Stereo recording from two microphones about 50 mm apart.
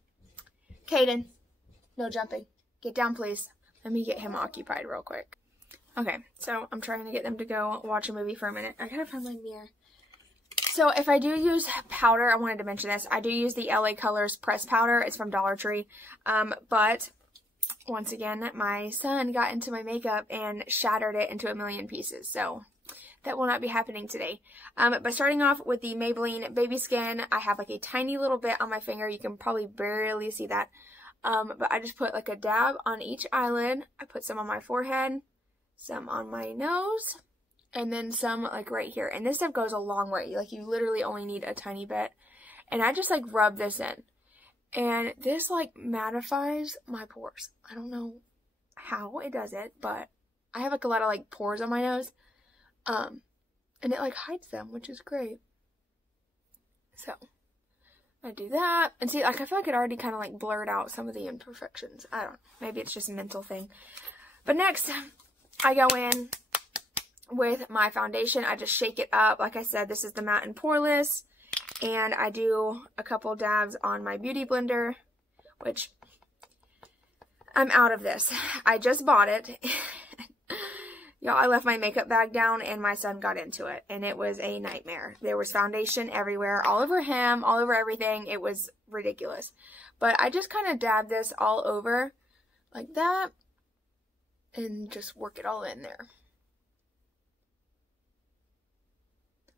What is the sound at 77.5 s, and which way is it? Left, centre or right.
A woman's voice, right.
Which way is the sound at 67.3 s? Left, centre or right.
Right.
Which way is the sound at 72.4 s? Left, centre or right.
Right.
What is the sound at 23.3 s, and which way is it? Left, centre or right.
A woman's voice, right.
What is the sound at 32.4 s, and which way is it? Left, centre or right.
A woman's voice, right.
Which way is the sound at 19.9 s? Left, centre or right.
Right.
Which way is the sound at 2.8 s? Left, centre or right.
Centre.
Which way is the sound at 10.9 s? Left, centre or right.
Right.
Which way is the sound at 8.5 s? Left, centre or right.
Right.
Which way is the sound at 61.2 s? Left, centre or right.
Centre.